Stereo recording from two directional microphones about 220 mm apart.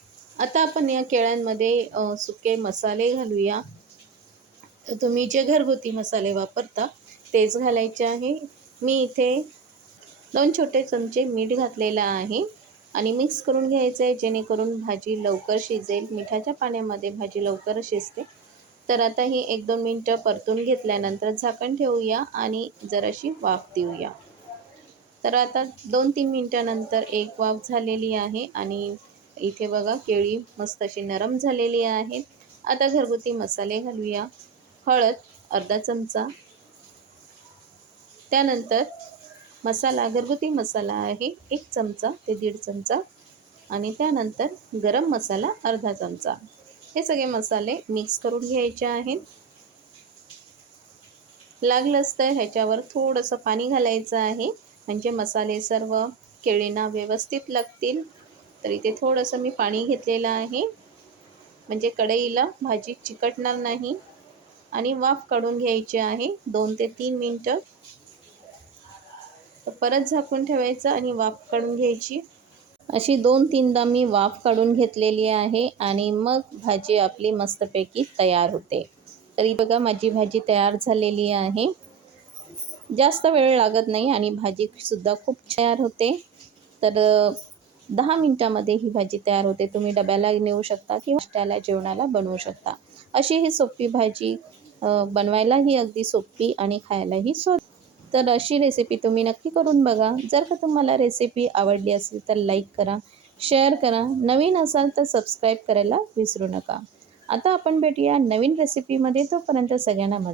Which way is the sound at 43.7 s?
40° right (ahead or behind).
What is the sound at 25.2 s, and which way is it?
Speech, 40° right (ahead or behind).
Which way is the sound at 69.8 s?
35° right (ahead or behind).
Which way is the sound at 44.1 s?
40° right (ahead or behind).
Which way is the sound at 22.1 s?
40° right (ahead or behind).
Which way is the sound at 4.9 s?
35° right (ahead or behind).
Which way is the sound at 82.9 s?
25° right (ahead or behind).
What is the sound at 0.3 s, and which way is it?
Speech, 35° right (ahead or behind).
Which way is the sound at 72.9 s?
25° right (ahead or behind).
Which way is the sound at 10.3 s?
35° right (ahead or behind).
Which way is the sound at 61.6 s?
35° right (ahead or behind).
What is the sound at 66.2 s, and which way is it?
A woman's voice, 35° right (ahead or behind).